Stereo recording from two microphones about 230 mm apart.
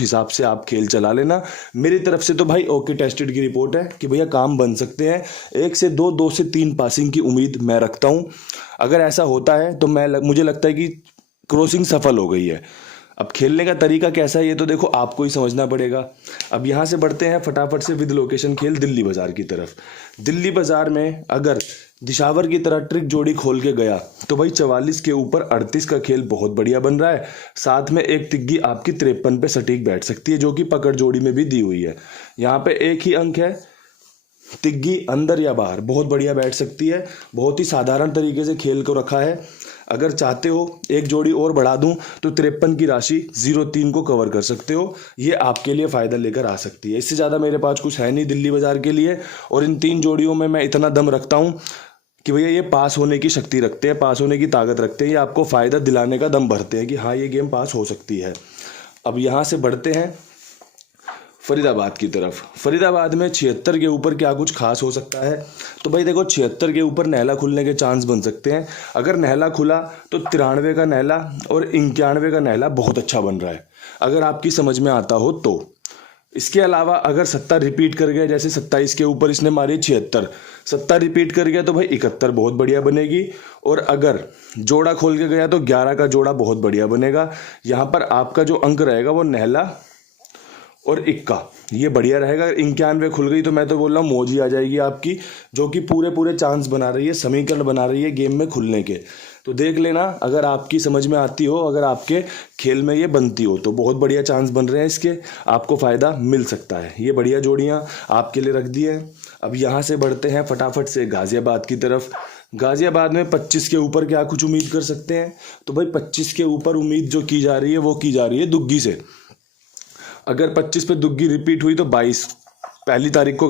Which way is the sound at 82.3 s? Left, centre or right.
Left.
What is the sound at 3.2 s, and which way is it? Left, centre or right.
Speech, left.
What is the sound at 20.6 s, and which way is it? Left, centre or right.
Speech, left.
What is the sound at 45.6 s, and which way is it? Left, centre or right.
A man's voice, left.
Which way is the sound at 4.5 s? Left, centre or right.
Left.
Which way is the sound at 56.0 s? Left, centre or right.
Left.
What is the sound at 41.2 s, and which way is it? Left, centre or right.
A man's voice, left.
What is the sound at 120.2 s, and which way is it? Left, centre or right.
A man's voice, left.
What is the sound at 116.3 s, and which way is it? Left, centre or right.
A man's voice, left.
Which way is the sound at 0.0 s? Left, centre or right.
Left.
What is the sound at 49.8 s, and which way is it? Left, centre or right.
Speech, left.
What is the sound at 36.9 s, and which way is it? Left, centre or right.
Speech, left.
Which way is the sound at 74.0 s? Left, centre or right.
Left.